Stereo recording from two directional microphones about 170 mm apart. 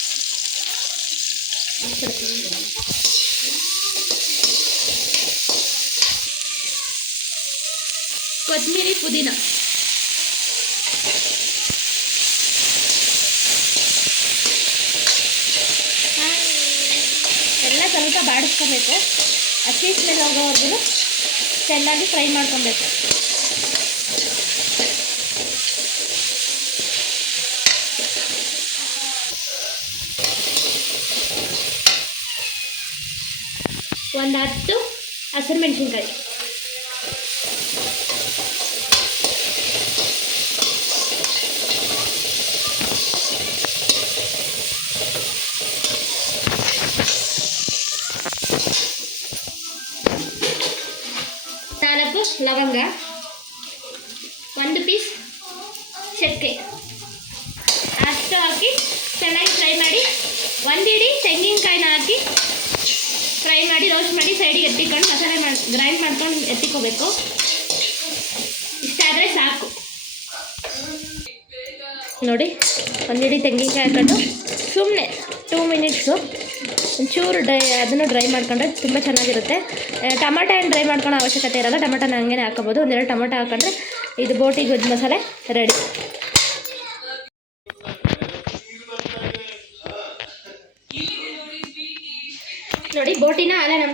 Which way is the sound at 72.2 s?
10° left (ahead or behind).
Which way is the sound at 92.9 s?
85° right.